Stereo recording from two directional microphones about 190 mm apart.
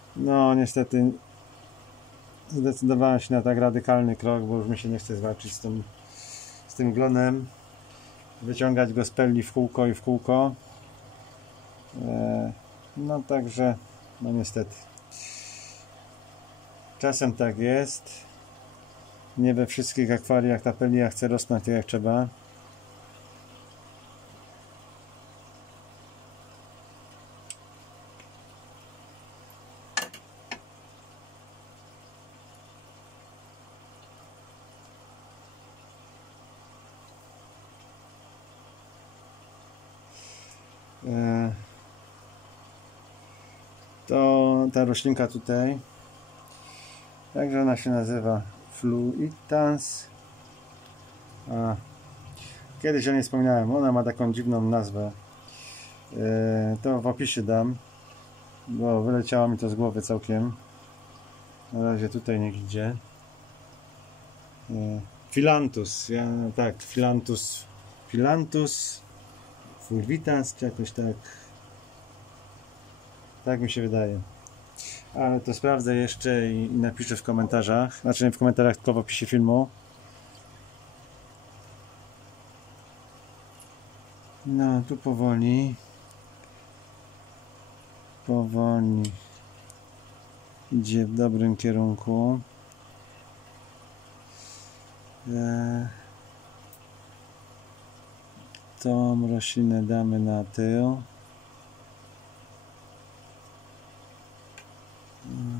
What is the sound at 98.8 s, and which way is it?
Speech, 35° left (ahead or behind).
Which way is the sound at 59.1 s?
15° left (ahead or behind).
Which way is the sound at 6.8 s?
60° left (ahead or behind).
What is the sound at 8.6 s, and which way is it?
Speech, 45° left (ahead or behind).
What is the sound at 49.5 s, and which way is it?
Speech, 10° left (ahead or behind).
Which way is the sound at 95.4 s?
55° left (ahead or behind).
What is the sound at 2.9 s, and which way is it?
Speech, 30° left (ahead or behind).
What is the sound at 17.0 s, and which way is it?
Speech, 45° left (ahead or behind).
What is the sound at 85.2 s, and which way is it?
Speech, 55° left (ahead or behind).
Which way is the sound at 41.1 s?
50° left (ahead or behind).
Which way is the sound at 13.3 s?
35° left (ahead or behind).